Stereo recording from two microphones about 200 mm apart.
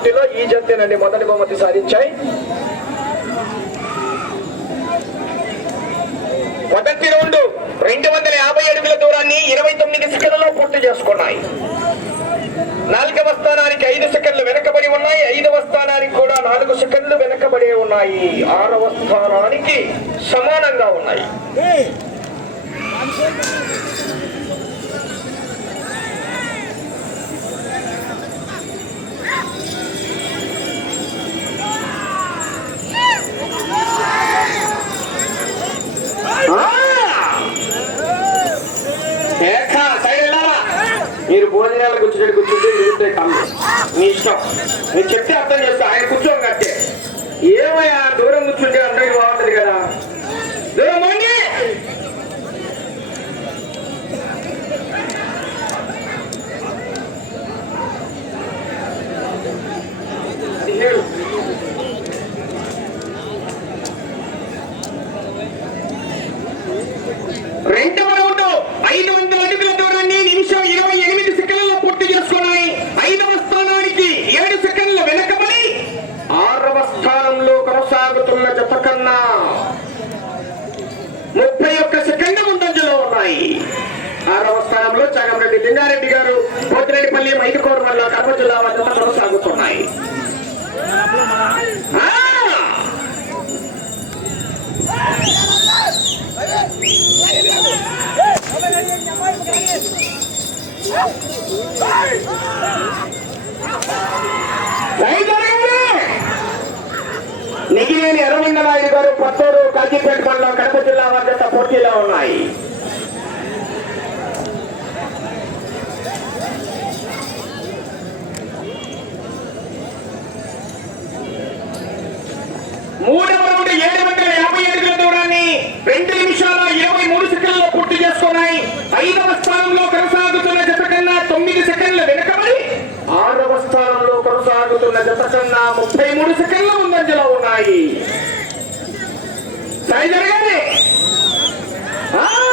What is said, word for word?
ఈ జంటేనండి మొదటి బహుమతి సాధించాయి. మొదటి రౌండ్ రెండు వందల యాభై అడుగుల దూరాన్ని ఇరవై తొమ్మిది సెకండ్లలో పూర్తి చేసుకున్నాయి. నాలుగవ స్థానానికి ఐదు సెకండ్లు వెనకబడి ఉన్నాయి. ఐదవ స్థానానికి కూడా నాలుగు సెకండ్లు వెనకబడి ఉన్నాయి. ఆరవ స్థానానికి సమానంగా ఉన్నాయి. మీరు భోజనాలకు వచ్చేటట్టు కూర్చుంటే తిరుగుతే కమ్ము మీ ఇష్టం. మీరు చెప్తే అర్థం చేస్తా. ఆయన కూర్చోం కట్టే ఏమయ్యా దూరం కూర్చుంటే అందరికి బాగుంటది కదా. దూరం అండి రెండు రౌండ్ ఐదు వందల అడుగుల దూరాన్ని నిమిషం ఇరవై ఎనిమిది సెకండ్లలో పూర్తి చేసుకున్నాయి. ఐదవ స్థానానికి ఏడు సెకండ్లు వెనకబడి ఆరవ స్థానంలో కొనసాగుతున్న జత కన్నా ముప్పై ఒక్క సెకండ్ల ముందంజలో ఉన్నాయి. ఆరవ స్థానంలో చాగంరెడ్డి లింగారెడ్డి గారు, పోతిరెడ్డిపల్లి, మైదుకూరు వల్ల కడప జిల్లా వద్ద కొనసాగుతున్నాయి. నిగిలేని అరవింద నాయుడు గారు, పత్తూరు, కాజీపేట మండలం, కడప జిల్లా వద్ద పోటీలో ఉన్నాయి. మూడవ రౌండ్ ఏడు వందల యాభై అడుగుల దూరాన్ని రెండు నిమిషాల ఇరవై మూడు సెకండ్లలో పూర్తి చేసుకున్నాయి. ఐదవ స్థానంలో కొనసాగుతున్న జత కన్నా తొమ్మిది సెకండ్లు వెనుకబడి ఆరవ స్థానంలో కొనసాగుతున్న జత కన్నా ముప్పై మూడు సెకండ్ల ముందంజలో ఉన్నాయి. సాయి జరగాలి.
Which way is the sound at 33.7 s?
Centre (ahead or behind).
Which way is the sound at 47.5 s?
50° left (ahead or behind).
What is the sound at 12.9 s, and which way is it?
A man's voice, 50° right (ahead or behind).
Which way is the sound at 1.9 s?
55° right (ahead or behind).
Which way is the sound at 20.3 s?
55° right (ahead or behind).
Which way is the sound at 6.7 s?
60° right (ahead or behind).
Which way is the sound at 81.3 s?
50° left (ahead or behind).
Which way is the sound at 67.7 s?
55° left (ahead or behind).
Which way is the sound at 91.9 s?
55° left (ahead or behind).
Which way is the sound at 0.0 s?
60° right (ahead or behind).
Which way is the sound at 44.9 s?
40° left (ahead or behind).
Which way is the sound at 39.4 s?
35° left (ahead or behind).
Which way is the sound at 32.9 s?
Centre (ahead or behind).